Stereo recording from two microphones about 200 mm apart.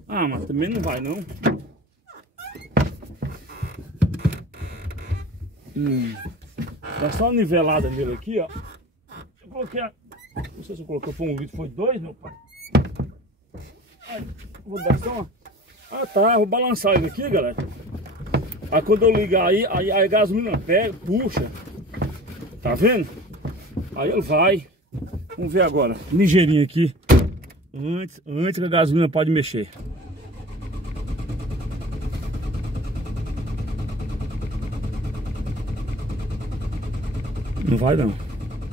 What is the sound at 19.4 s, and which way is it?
Speech, 45° right (ahead or behind).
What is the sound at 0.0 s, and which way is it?
Speech, 45° right (ahead or behind).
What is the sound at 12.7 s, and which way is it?
Door, 55° right (ahead or behind).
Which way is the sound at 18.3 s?
45° right (ahead or behind).